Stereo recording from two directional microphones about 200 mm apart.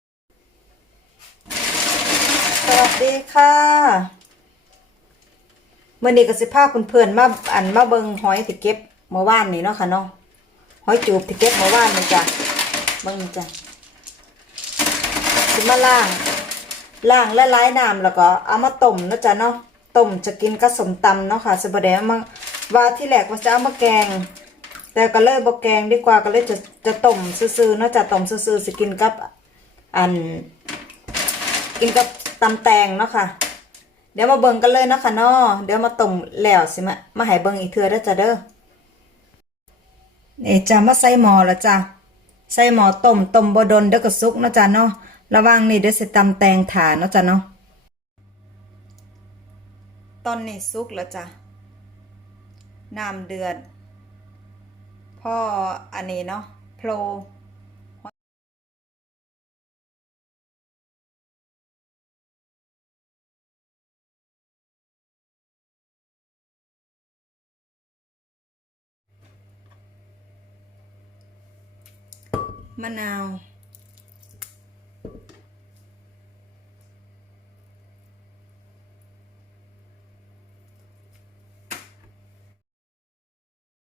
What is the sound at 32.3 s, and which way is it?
Speech, 10° left (ahead or behind).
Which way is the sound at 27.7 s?
10° left (ahead or behind).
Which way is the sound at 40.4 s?
40° right (ahead or behind).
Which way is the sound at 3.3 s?
10° left (ahead or behind).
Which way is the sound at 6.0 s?
Centre (ahead or behind).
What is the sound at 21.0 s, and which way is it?
Speech, 10° left (ahead or behind).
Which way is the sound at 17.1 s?
15° left (ahead or behind).